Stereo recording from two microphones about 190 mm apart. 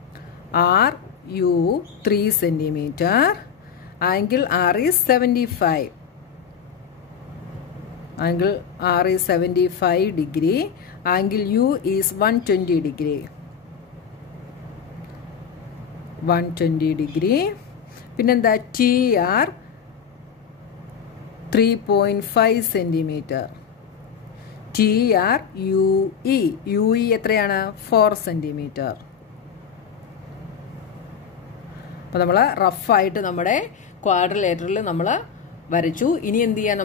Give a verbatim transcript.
R U three centimeter. Angle R is seventy-five. Angle R is seventy-five degree. Angle U is one hundred twenty degree. one hundred twenty degree. Then the T R three point five centimeter. T R U E. U E is four centimeter. So, we rough quadrilateral.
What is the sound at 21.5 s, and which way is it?
Speech, 60° left (ahead or behind).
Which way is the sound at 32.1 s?
55° left (ahead or behind).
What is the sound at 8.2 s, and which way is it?
A woman's voice, 55° left (ahead or behind).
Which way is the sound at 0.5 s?
55° left (ahead or behind).